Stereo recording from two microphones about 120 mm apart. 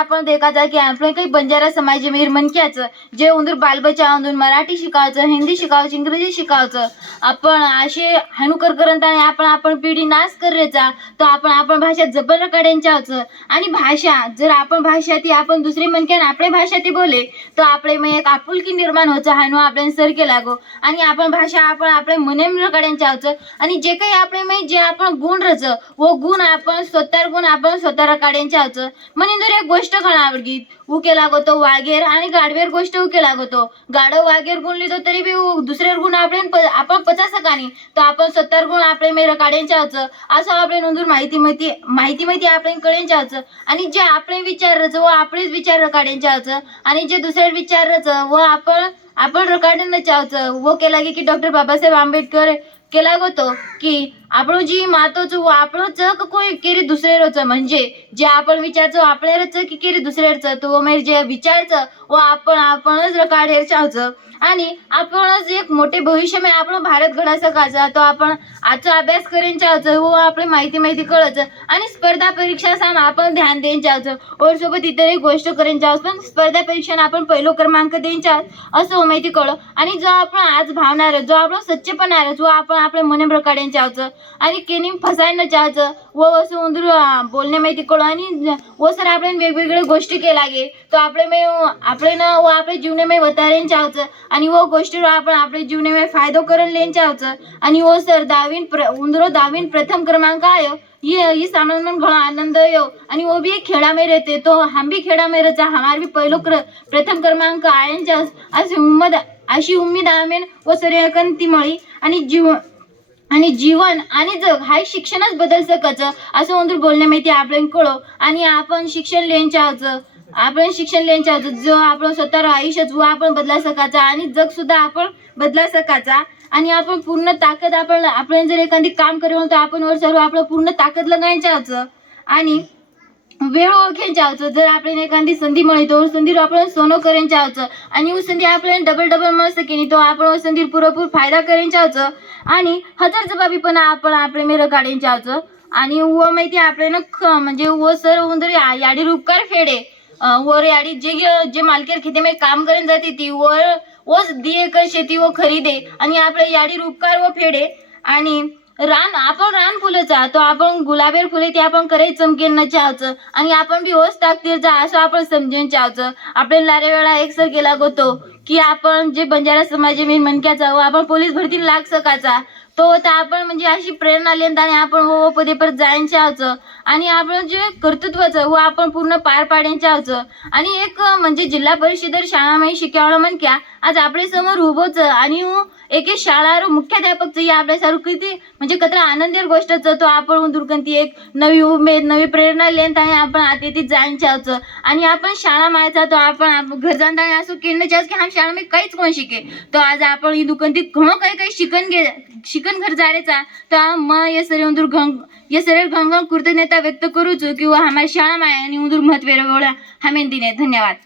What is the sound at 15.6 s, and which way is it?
Speech, 40° left (ahead or behind).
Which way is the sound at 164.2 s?
45° left (ahead or behind).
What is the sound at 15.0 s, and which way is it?
A woman's voice, 25° left (ahead or behind).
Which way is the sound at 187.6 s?
45° left (ahead or behind).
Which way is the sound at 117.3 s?
45° left (ahead or behind).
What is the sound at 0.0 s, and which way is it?
Speech, 35° left (ahead or behind).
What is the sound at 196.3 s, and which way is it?
A woman's voice, 60° left (ahead or behind).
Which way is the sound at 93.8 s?
45° left (ahead or behind).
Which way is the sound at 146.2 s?
40° left (ahead or behind).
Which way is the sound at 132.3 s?
30° left (ahead or behind).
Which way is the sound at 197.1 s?
40° left (ahead or behind).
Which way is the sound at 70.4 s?
45° left (ahead or behind).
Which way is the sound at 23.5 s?
40° left (ahead or behind).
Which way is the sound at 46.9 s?
45° left (ahead or behind).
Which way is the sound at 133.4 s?
45° left (ahead or behind).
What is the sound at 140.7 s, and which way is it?
Speech, 40° left (ahead or behind).